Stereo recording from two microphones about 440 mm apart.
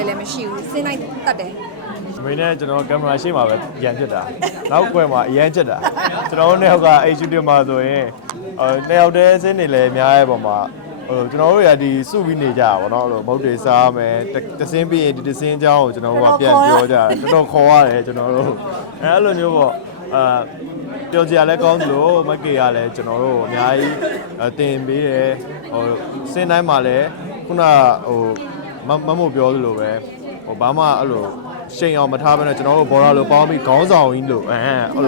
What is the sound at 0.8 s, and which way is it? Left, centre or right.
Speech, right.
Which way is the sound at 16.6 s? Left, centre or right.
Right.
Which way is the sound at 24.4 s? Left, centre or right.
Left.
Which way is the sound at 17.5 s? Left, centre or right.
Left.